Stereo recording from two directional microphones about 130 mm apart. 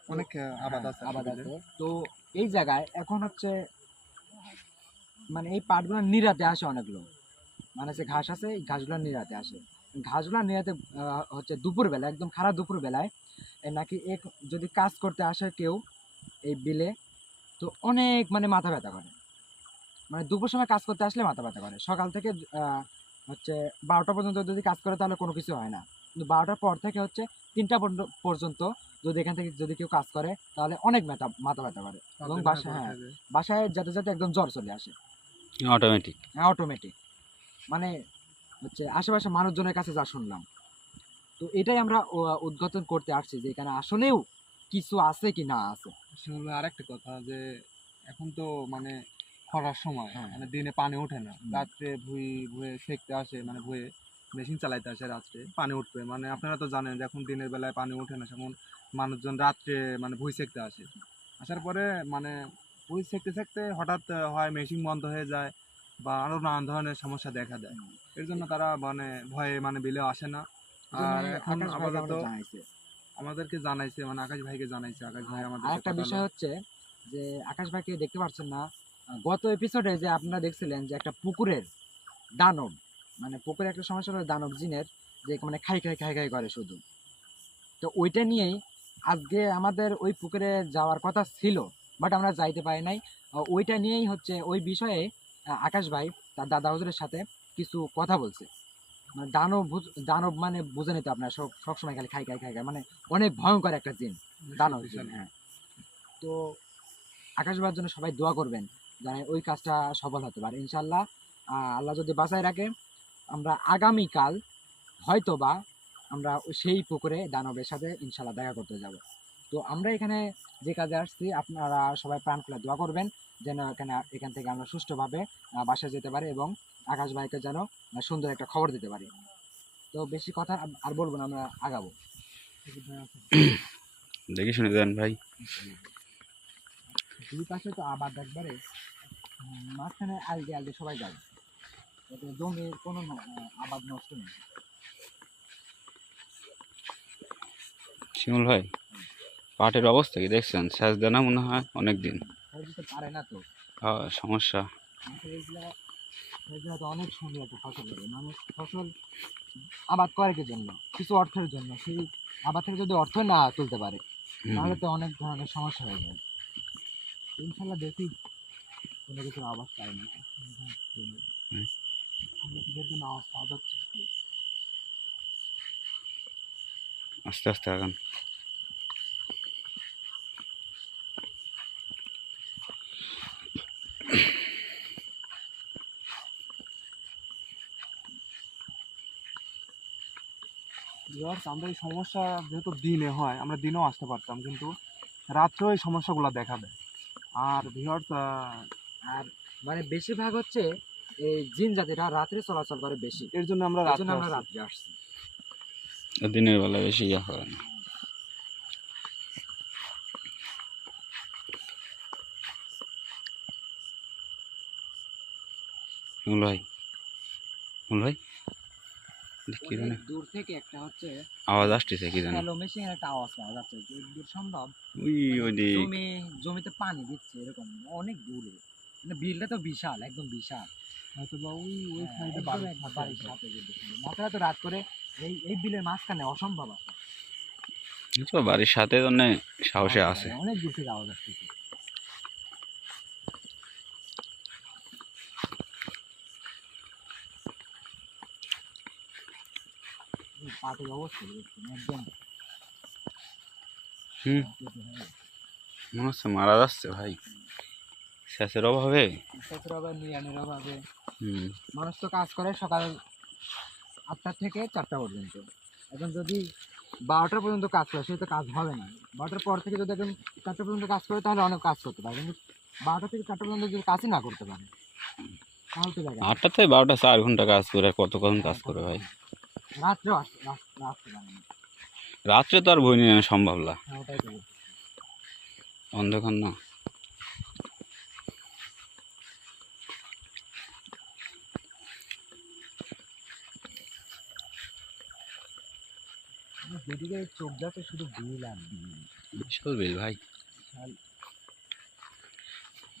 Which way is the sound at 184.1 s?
40° left (ahead or behind).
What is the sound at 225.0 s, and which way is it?
Speech, 20° left (ahead or behind).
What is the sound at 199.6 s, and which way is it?
Speech, 80° left.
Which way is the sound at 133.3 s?
30° left (ahead or behind).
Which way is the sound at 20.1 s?
40° left (ahead or behind).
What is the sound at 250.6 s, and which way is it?
Speech, 20° left (ahead or behind).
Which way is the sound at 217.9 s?
25° left (ahead or behind).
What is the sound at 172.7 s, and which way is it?
Speech, 25° left (ahead or behind).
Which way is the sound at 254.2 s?
10° left (ahead or behind).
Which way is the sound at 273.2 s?
40° left (ahead or behind).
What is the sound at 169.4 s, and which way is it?
Speech, 20° left (ahead or behind).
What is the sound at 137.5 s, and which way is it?
Speech, 10° left (ahead or behind).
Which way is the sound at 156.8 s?
40° left (ahead or behind).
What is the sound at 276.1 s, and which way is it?
Speech, 55° left (ahead or behind).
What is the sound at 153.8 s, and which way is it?
Speech, 10° left (ahead or behind).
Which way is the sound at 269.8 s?
30° left (ahead or behind).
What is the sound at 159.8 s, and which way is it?
Speech, 40° left (ahead or behind).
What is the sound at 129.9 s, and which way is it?
Speech, 40° left (ahead or behind).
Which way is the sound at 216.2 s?
30° left (ahead or behind).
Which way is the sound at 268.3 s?
20° left (ahead or behind).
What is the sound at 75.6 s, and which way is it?
Speech, 40° left (ahead or behind).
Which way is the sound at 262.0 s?
55° right (ahead or behind).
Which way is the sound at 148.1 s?
55° left (ahead or behind).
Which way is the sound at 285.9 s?
55° left (ahead or behind).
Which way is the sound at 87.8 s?
35° left (ahead or behind).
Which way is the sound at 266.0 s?
Centre (ahead or behind).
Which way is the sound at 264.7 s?
45° right (ahead or behind).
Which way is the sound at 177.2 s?
40° left (ahead or behind).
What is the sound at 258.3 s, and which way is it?
Speech, 10° left (ahead or behind).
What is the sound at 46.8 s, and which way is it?
Speech, 20° left (ahead or behind).